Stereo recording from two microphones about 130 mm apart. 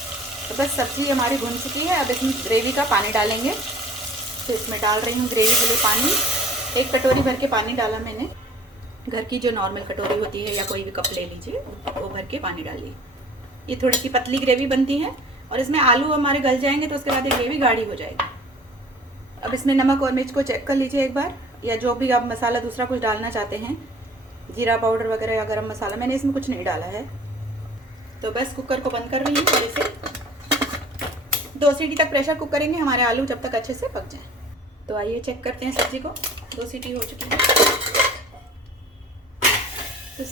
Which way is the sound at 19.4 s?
30° right (ahead or behind).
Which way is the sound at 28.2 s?
40° right (ahead or behind).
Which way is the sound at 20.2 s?
25° right (ahead or behind).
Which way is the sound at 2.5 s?
15° right (ahead or behind).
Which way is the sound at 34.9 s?
40° right (ahead or behind).